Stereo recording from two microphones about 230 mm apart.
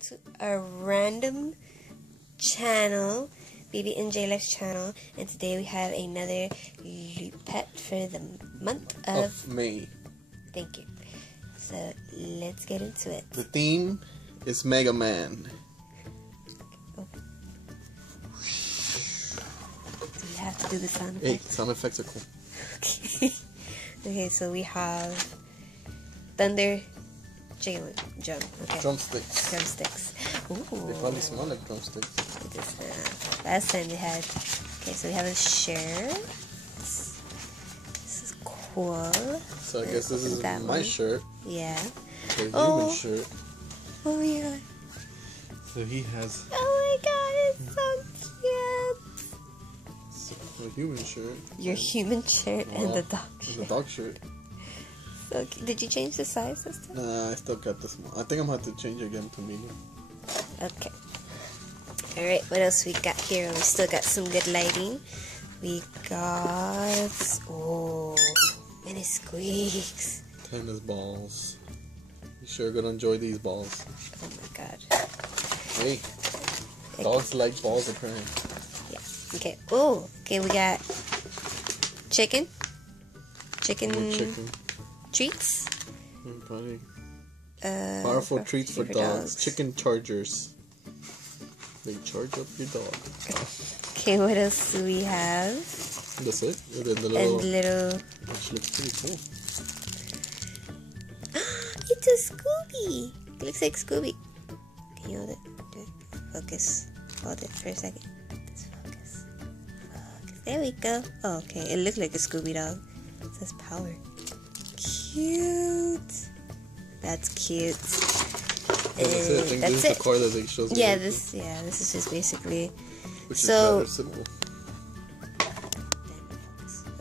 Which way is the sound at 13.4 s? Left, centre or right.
Centre.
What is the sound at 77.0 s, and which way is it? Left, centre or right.
Speech, right.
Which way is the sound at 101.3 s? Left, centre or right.
Centre.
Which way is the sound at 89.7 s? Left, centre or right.
Right.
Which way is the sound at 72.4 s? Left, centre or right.
Right.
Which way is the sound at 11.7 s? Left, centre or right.
Centre.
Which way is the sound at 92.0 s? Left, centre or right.
Right.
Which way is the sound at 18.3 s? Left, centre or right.
Right.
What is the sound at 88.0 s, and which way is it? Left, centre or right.
Speech, right.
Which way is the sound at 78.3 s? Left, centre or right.
Centre.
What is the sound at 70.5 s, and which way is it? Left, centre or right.
Speech, right.